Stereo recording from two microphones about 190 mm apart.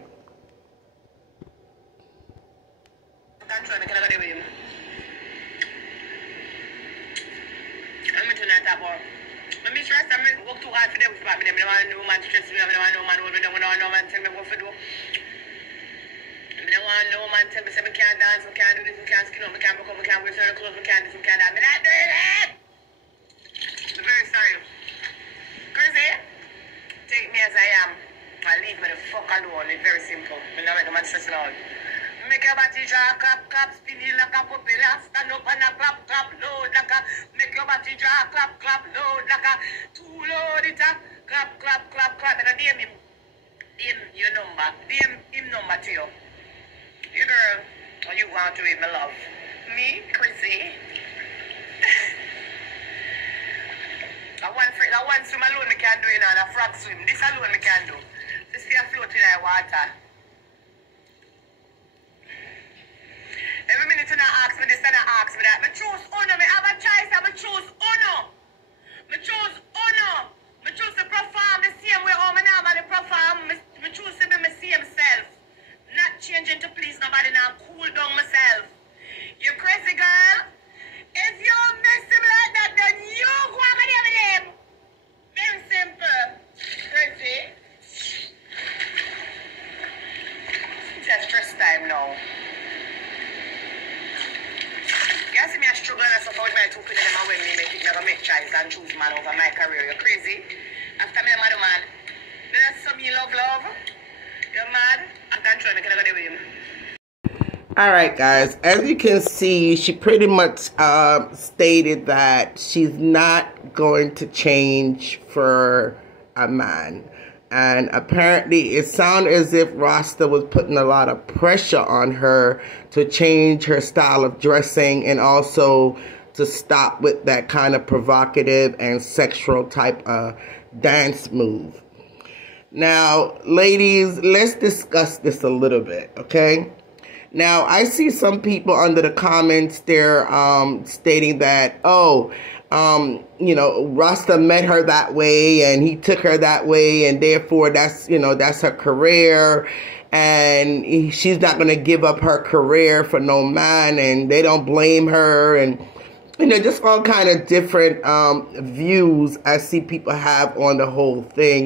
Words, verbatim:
Kanchwana kana kade wemu. I'm to not about. Let me stress. I'm work too hard for them. But them, they want no man stress me. They want no man hold me. They want no man tell me what to do. They want no man tell me say me can't dance, me can't do this, me can't skin up, me can't become, me can't wear certain clothes, me can't this, me can't that. Me not doing it. I'm very sorry. Crazy. Take me as I am. I leave me the fuck alone. It's very simple. Me not make a man stress out. Make your body draw, clap, clap, spin it like a propeller, stand up and a clap, clap, load like a. Make your body draw, clap, clap, load like a. Two load it up, clap, clap, clap, clap. And I D M him, D M your number, D M him number to you. You girl, or you want to be my love? Me, Chrissy. I want free, I want swim alone. Me can't do it, and a frog swim. This alone me can do. This stay afloat in the water. Every minute you not ask me this and I ask me that. I choose Uno. I have a choice. I choose Uno. I choose Uno. I choose to perform the same way how I normally perform. I choose to be my same self. Not changing to please nobody now. Cool down myself. You crazy girl? If you miss him like that, then you go on with him. Very simple. Crazy. It's just stress time now. You see me a struggle and stuff with my two kids and when me make it never make choice and choose man over my career. You're crazy. After me, I'm a man. There's some you love, love. You're mad. I can't try to get away with him. Alright guys, as you can see, she pretty much uh, stated that she's not going to change for a man. And apparently it sounded as if Rasta was putting a lot of pressure on her to change her style of dressing and also to stop with that kind of provocative and sexual type of dance move. Now, ladies, let's discuss this a little bit, okay? Now, I see some people under the comments there um, stating that, oh, Um, you know, Rasta met her that way and he took her that way and therefore that's, you know, that's her career and he, she's not going to give up her career for no man and they don't blame her and, you know, just all kind of different um, views I see people have on the whole thing.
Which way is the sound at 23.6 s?
55° right (ahead or behind).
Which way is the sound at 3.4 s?
25° right (ahead or behind).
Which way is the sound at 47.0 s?
55° right (ahead or behind).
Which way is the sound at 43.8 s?
55° right (ahead or behind).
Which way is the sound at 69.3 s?
55° right (ahead or behind).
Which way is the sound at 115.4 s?
35° right (ahead or behind).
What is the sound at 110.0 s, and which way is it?
Speech, 30° right (ahead or behind).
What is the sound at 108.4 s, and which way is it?
Speech, 10° right (ahead or behind).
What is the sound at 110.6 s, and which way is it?
Speech, 15° right (ahead or behind).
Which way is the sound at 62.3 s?
60° right (ahead or behind).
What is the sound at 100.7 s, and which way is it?
A man's voice, 55° right (ahead or behind).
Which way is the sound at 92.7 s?
55° right (ahead or behind).